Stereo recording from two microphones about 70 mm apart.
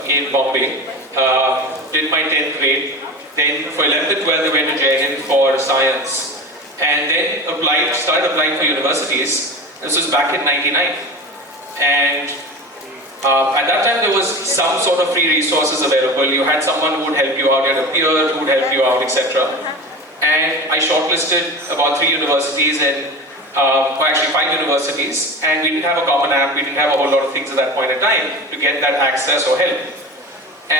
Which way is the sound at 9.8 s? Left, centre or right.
Right.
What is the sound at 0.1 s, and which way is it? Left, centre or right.
A man's voice, right.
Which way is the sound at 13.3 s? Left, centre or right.
Right.